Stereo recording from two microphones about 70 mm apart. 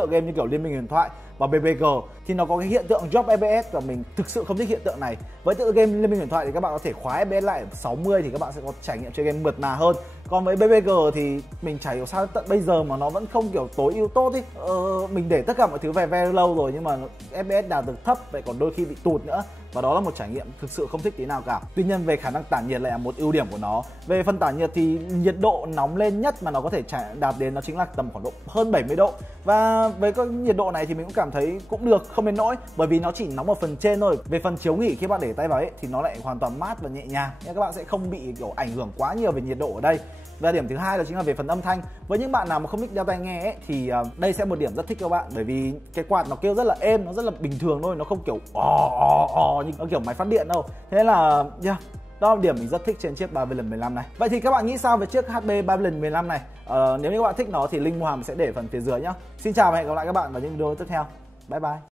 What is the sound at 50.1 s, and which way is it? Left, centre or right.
Speech, right.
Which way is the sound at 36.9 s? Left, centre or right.
Right.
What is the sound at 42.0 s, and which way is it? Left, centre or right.
Speech, right.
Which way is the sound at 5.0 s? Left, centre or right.
Right.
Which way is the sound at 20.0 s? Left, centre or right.
Right.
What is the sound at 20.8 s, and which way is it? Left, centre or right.
Speech, right.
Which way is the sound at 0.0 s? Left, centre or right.
Right.